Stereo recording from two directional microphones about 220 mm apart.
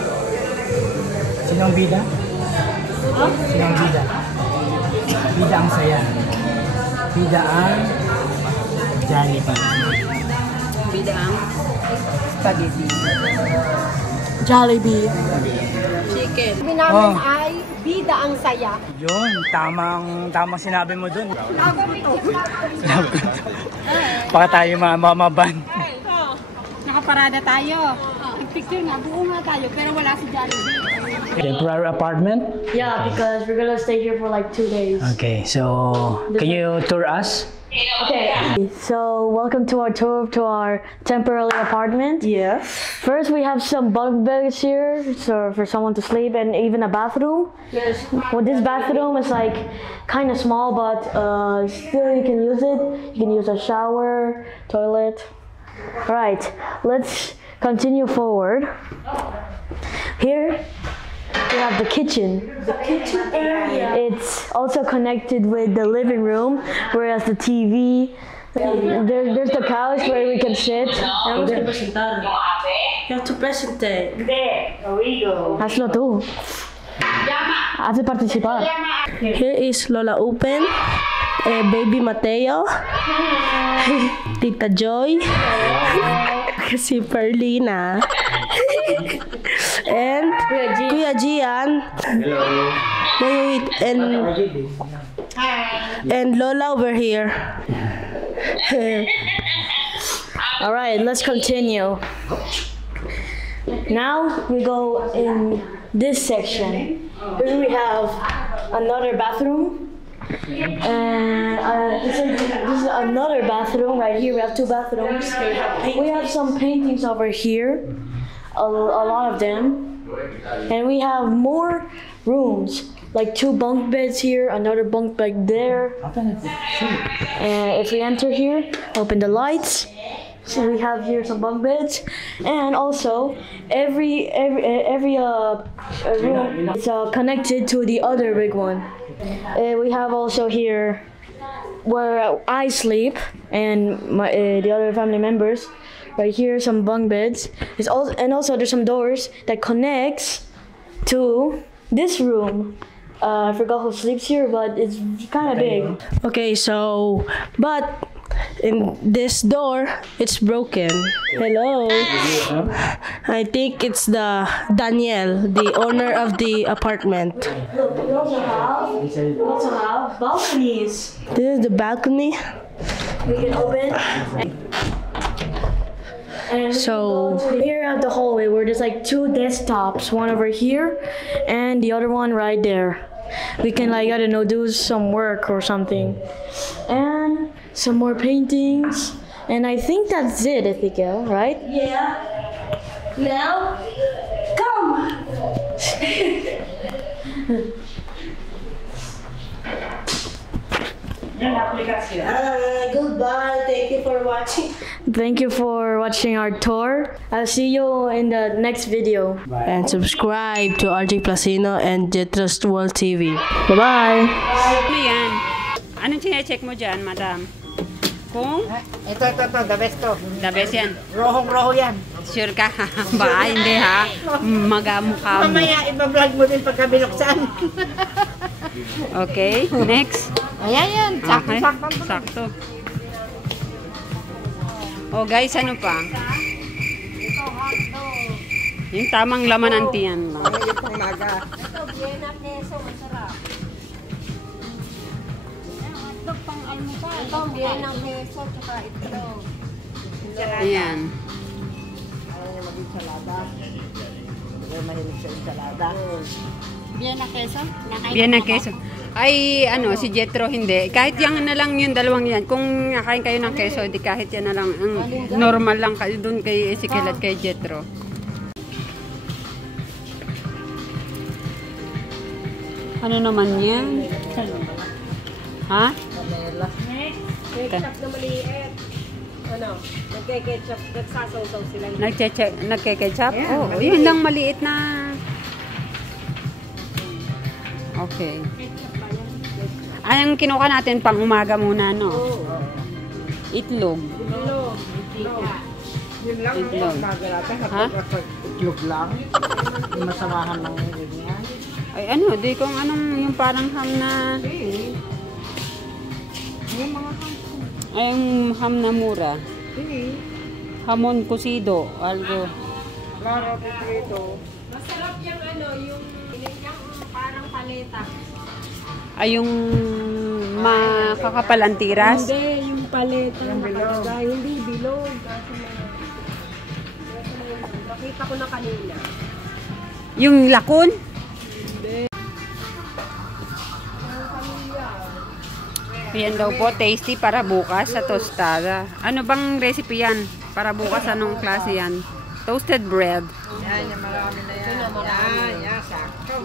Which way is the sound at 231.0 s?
Centre (ahead or behind).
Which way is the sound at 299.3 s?
Centre (ahead or behind).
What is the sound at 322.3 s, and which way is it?
Speech, 20° right (ahead or behind).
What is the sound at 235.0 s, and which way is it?
Music, centre (ahead or behind).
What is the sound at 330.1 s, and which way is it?
A man's voice, 10° right (ahead or behind).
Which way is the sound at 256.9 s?
30° right (ahead or behind).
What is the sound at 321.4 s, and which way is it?
A woman's voice, 10° right (ahead or behind).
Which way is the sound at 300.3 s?
Centre (ahead or behind).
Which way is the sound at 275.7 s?
15° right (ahead or behind).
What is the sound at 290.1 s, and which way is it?
Speech, 5° right (ahead or behind).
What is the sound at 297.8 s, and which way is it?
Speech, 5° right (ahead or behind).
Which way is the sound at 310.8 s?
25° right (ahead or behind).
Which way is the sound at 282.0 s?
10° right (ahead or behind).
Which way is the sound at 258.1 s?
5° right (ahead or behind).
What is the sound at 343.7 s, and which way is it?
Speech, 40° right (ahead or behind).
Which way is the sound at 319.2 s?
5° right (ahead or behind).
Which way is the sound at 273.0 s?
20° right (ahead or behind).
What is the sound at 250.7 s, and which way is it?
A woman's voice, centre (ahead or behind).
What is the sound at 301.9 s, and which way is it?
A woman's voice, 10° right (ahead or behind).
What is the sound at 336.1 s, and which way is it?
A man's voice, centre (ahead or behind).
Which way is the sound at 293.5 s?
25° right (ahead or behind).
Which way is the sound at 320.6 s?
15° left (ahead or behind).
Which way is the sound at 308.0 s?
25° right (ahead or behind).